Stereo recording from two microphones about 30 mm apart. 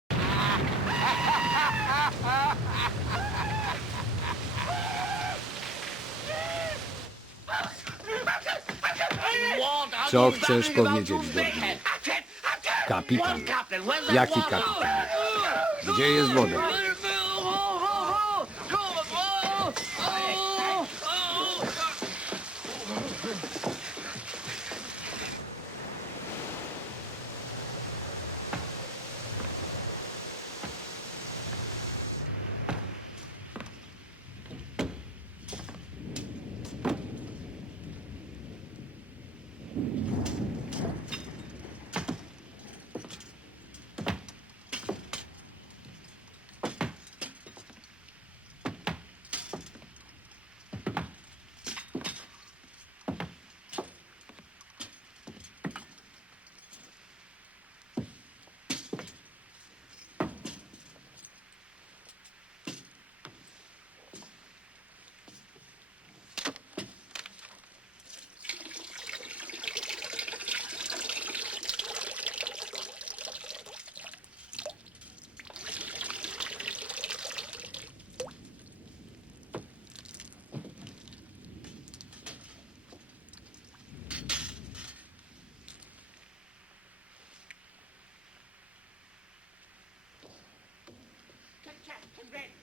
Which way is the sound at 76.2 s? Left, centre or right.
Right.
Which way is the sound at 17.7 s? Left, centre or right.
Right.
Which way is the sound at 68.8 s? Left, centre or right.
Right.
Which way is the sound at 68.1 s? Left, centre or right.
Right.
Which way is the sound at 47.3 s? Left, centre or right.
Right.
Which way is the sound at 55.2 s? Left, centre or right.
Right.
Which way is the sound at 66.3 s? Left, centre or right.
Right.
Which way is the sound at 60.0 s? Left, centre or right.
Right.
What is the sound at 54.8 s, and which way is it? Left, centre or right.
Vehicle, right.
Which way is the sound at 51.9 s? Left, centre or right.
Right.